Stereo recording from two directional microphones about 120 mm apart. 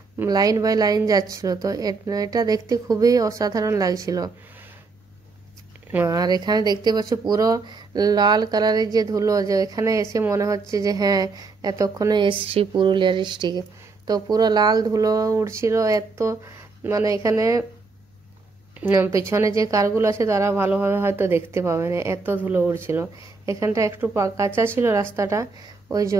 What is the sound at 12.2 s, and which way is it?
Speech, 50° right (ahead or behind).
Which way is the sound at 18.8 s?
20° right (ahead or behind).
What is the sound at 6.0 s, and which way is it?
A woman's voice, 30° right (ahead or behind).